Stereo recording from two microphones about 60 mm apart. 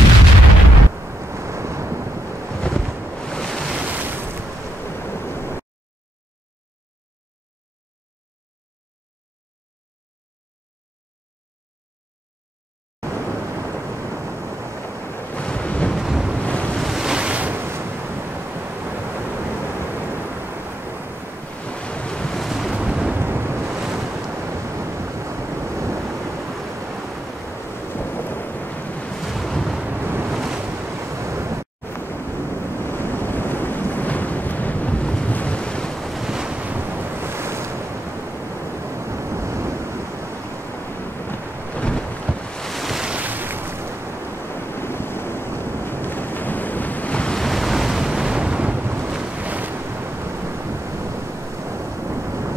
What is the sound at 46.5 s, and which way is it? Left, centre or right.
Waves, left.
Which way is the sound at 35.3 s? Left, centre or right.
Left.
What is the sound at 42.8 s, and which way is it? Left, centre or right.
Ocean, centre.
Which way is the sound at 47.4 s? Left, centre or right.
Centre.